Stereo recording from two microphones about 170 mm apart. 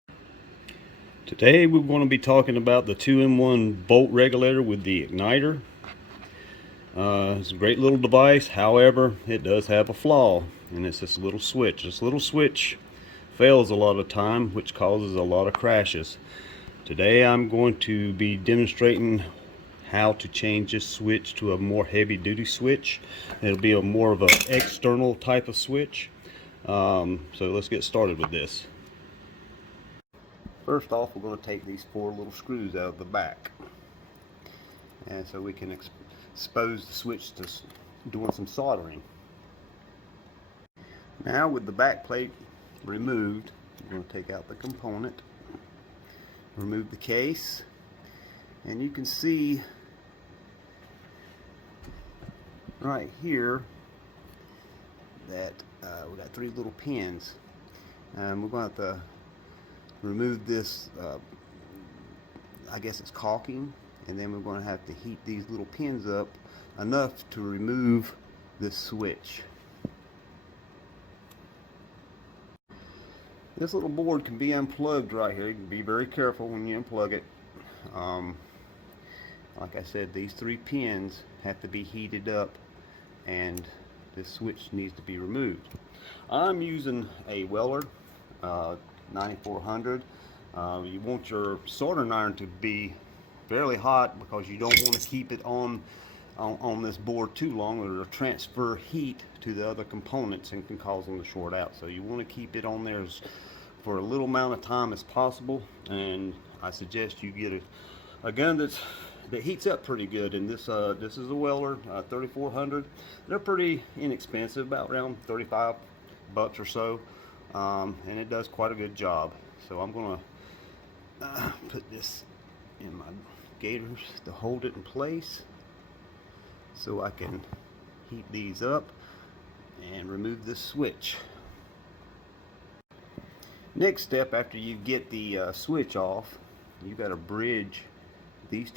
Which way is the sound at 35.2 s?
50° left (ahead or behind).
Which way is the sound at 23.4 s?
50° left (ahead or behind).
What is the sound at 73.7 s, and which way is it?
Speech, 30° left (ahead or behind).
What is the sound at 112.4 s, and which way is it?
Speech, 30° left (ahead or behind).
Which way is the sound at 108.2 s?
35° left (ahead or behind).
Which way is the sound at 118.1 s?
60° left (ahead or behind).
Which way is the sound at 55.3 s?
25° left (ahead or behind).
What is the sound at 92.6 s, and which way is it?
Speech, 60° left (ahead or behind).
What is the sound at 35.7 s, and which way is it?
Speech, 25° left (ahead or behind).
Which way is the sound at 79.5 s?
30° left (ahead or behind).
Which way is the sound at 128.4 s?
30° left (ahead or behind).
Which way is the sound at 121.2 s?
30° left (ahead or behind).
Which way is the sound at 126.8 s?
25° left (ahead or behind).